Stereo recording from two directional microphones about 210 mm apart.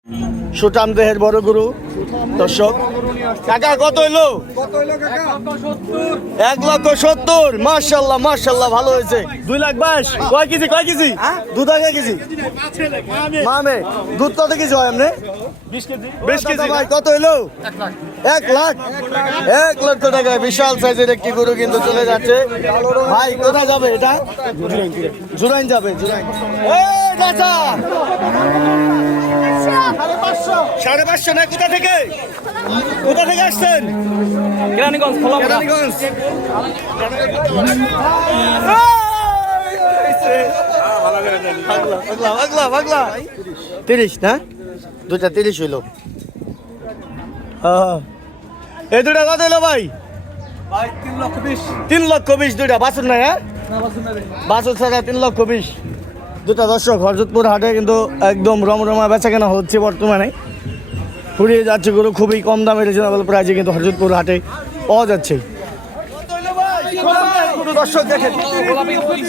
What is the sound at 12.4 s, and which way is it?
Speech, 50° left (ahead or behind).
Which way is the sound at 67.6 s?
10° left (ahead or behind).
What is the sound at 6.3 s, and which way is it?
A man's voice, centre (ahead or behind).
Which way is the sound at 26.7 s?
20° left (ahead or behind).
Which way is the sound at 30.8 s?
40° left (ahead or behind).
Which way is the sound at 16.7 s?
15° left (ahead or behind).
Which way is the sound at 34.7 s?
10° right (ahead or behind).